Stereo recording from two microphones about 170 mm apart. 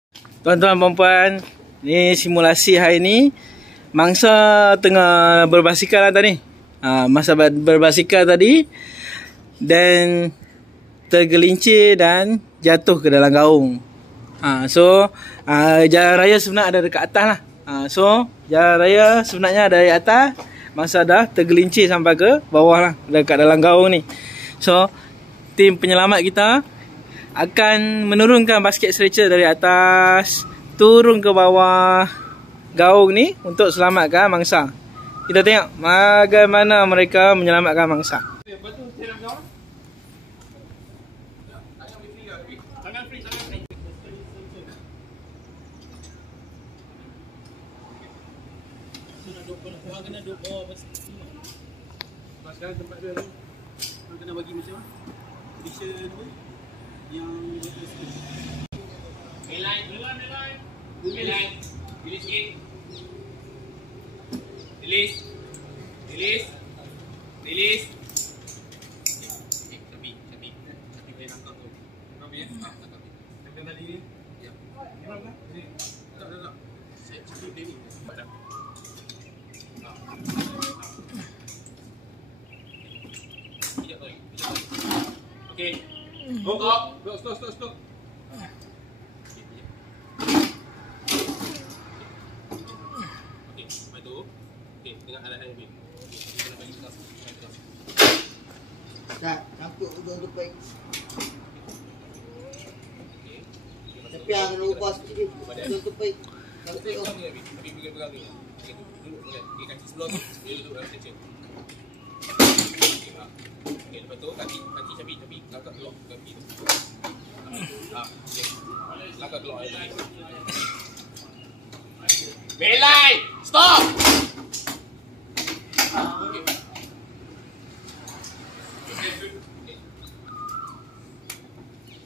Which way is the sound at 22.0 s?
5° right (ahead or behind).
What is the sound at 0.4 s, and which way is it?
Speech, centre (ahead or behind).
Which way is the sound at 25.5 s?
5° right (ahead or behind).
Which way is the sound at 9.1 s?
10° right (ahead or behind).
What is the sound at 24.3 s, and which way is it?
Vehicle, 5° right (ahead or behind).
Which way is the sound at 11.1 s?
25° right (ahead or behind).